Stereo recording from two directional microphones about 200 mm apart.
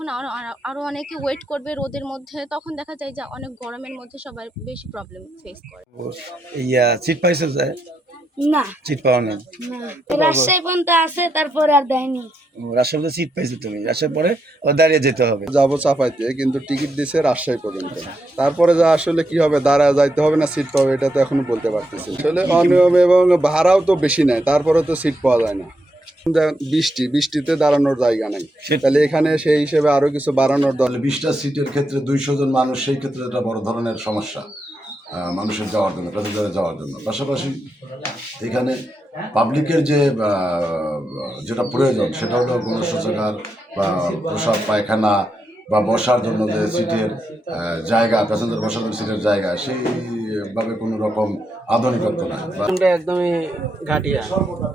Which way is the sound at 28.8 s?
5° right (ahead or behind).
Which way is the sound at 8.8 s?
50° right (ahead or behind).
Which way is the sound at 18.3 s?
5° right (ahead or behind).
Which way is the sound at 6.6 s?
50° right (ahead or behind).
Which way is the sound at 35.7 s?
5° right (ahead or behind).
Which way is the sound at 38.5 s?
5° right (ahead or behind).